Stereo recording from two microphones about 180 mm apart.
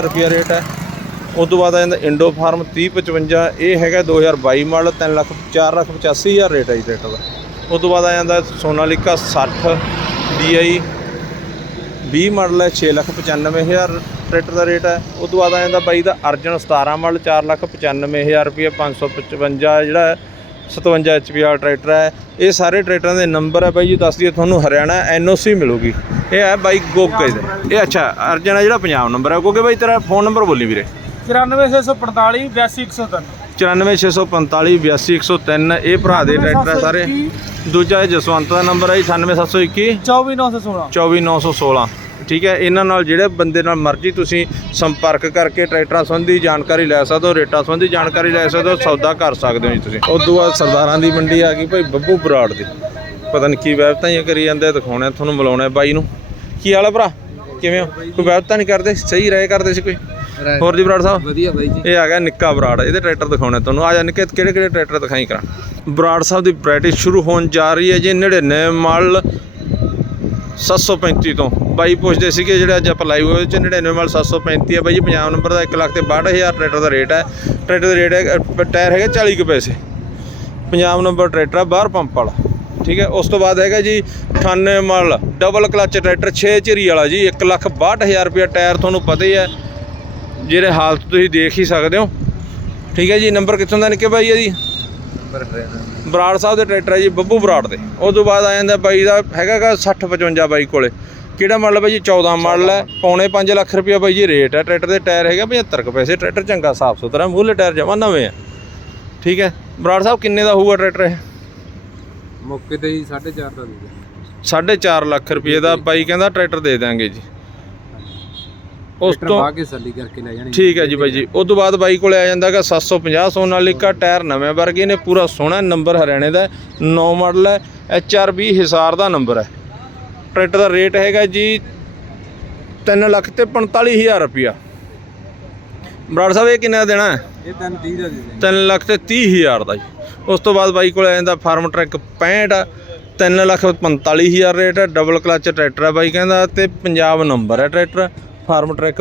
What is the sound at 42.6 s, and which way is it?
Speech, 5° left (ahead or behind).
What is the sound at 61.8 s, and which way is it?
Speech, 10° left (ahead or behind).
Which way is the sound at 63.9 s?
10° left (ahead or behind).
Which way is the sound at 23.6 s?
25° left (ahead or behind).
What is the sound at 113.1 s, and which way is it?
Speech, 25° left (ahead or behind).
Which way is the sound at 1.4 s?
5° right (ahead or behind).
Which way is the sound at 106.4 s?
15° left (ahead or behind).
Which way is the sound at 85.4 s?
Centre (ahead or behind).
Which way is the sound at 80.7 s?
5° right (ahead or behind).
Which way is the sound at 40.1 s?
30° left (ahead or behind).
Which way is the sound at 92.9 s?
5° right (ahead or behind).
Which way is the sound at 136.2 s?
5° right (ahead or behind).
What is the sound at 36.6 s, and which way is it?
Speech, 10° right (ahead or behind).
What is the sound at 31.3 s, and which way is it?
Speech, 40° left (ahead or behind).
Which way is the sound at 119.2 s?
5° right (ahead or behind).